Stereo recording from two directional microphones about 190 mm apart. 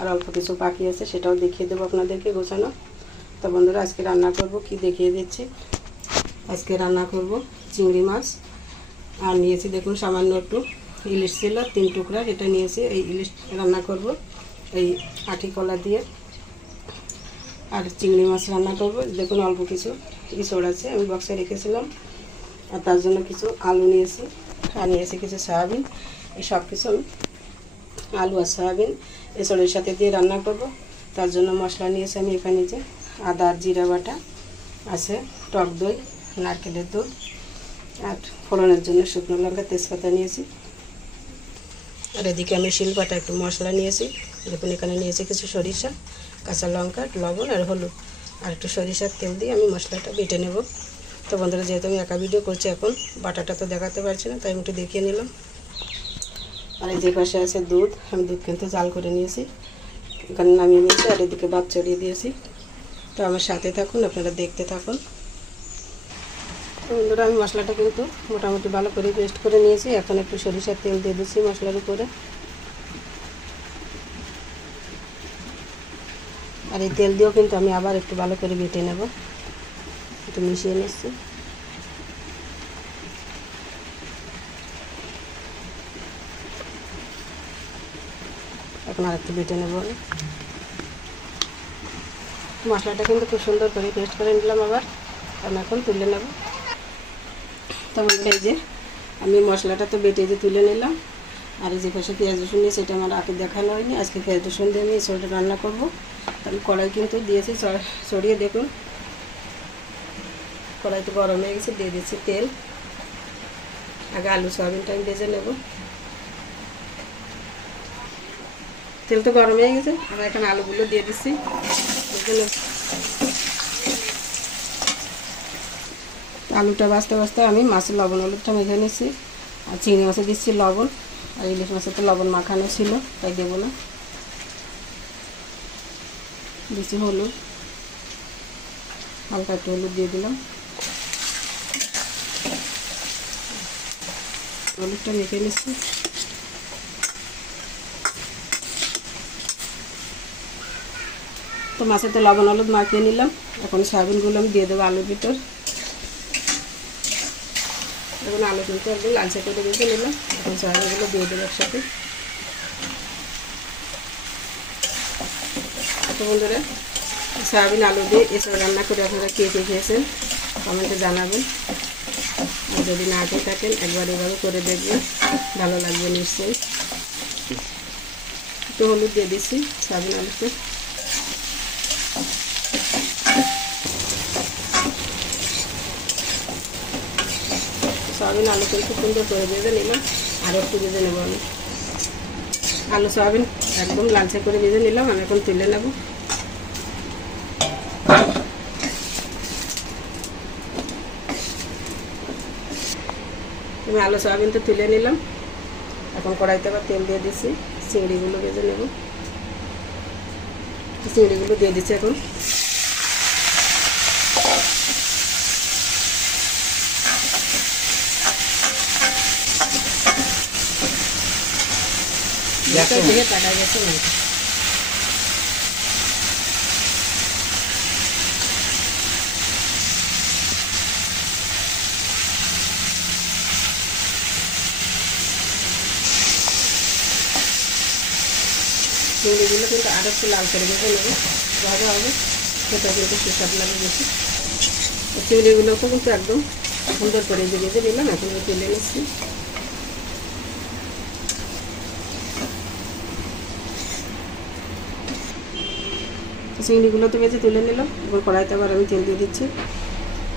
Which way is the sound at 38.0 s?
5° left (ahead or behind).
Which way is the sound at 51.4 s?
Centre (ahead or behind).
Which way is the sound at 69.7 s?
Centre (ahead or behind).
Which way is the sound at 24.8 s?
Centre (ahead or behind).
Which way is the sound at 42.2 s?
Centre (ahead or behind).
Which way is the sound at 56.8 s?
Centre (ahead or behind).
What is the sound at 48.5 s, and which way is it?
Speech, centre (ahead or behind).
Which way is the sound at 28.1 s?
Centre (ahead or behind).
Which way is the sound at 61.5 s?
5° left (ahead or behind).